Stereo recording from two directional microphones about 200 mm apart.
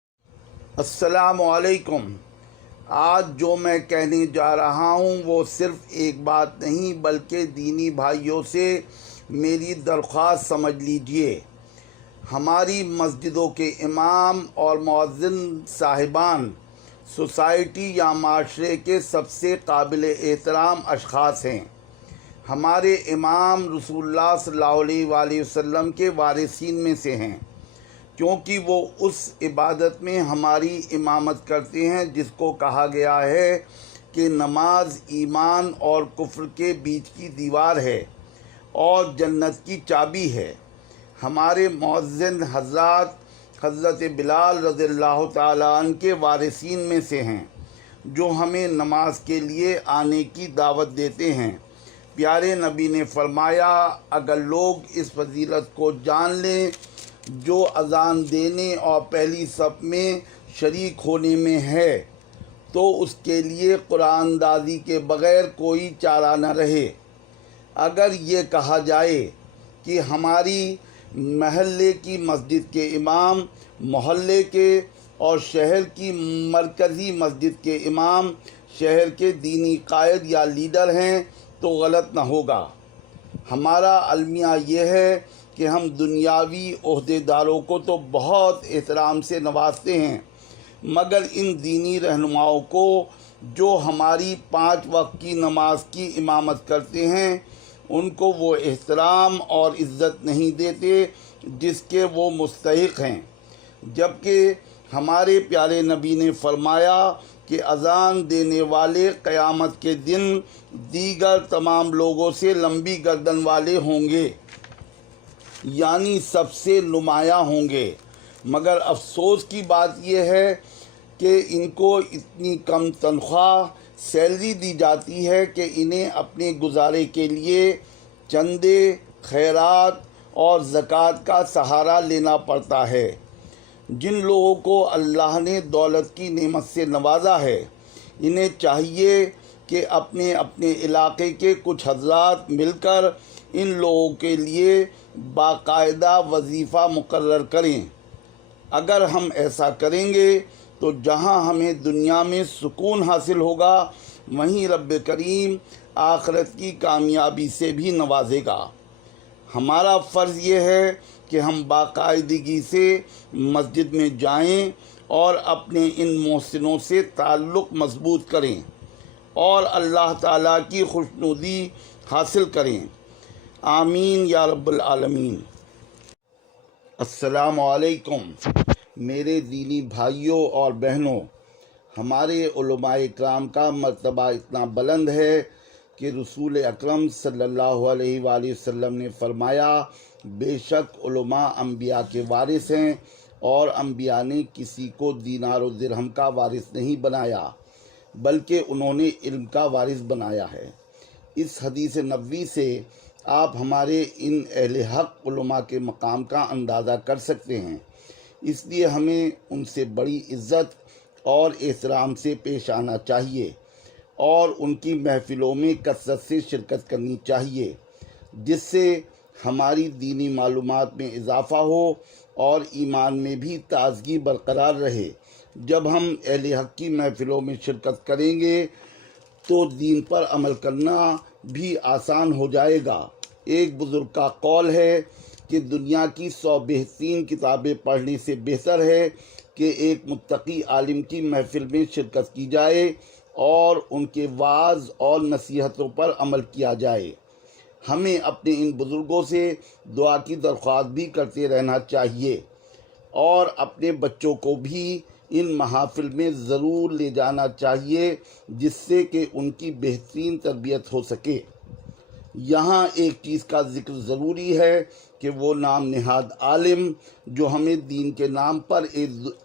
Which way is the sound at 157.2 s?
40° left (ahead or behind).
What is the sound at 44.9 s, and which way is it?
A man's voice, 55° left (ahead or behind).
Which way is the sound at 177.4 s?
10° right (ahead or behind).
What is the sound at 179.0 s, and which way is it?
Speech, 55° right (ahead or behind).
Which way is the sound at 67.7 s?
45° left (ahead or behind).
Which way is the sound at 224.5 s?
50° right (ahead or behind).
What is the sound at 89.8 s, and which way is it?
A man's voice, 50° left (ahead or behind).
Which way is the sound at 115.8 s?
45° left (ahead or behind).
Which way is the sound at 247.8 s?
50° right (ahead or behind).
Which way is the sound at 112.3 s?
45° left (ahead or behind).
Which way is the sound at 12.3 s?
50° left (ahead or behind).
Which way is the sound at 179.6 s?
55° right (ahead or behind).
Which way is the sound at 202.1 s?
50° right (ahead or behind).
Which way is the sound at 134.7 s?
40° left (ahead or behind).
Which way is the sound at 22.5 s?
50° left (ahead or behind).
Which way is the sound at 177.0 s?
Centre (ahead or behind).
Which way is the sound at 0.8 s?
50° left (ahead or behind).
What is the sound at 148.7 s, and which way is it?
A man's voice, 40° left (ahead or behind).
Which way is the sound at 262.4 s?
50° right (ahead or behind).